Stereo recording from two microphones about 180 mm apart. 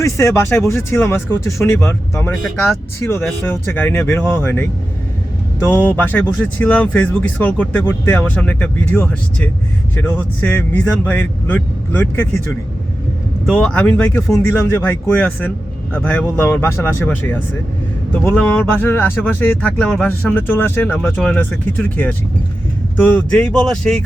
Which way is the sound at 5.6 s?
10° left (ahead or behind).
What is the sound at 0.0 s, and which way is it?
Speech, 15° left (ahead or behind).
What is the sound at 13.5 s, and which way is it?
Speech, 5° left (ahead or behind).